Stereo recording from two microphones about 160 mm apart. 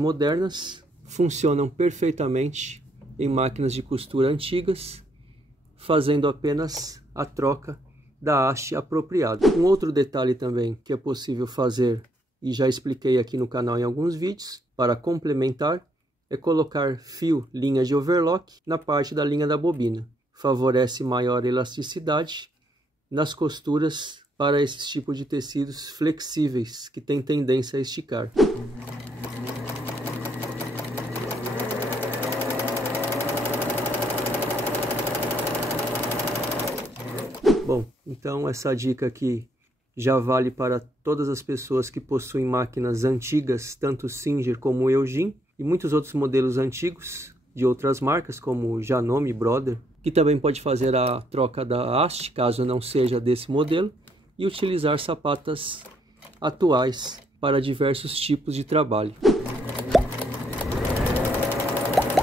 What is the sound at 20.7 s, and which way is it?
Speech, 25° right (ahead or behind).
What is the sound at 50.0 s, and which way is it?
Speech, 40° right (ahead or behind).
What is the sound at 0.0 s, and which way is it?
Speech, 25° right (ahead or behind).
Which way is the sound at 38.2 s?
20° right (ahead or behind).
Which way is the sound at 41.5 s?
15° right (ahead or behind).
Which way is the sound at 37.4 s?
Centre (ahead or behind).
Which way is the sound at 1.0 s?
45° right (ahead or behind).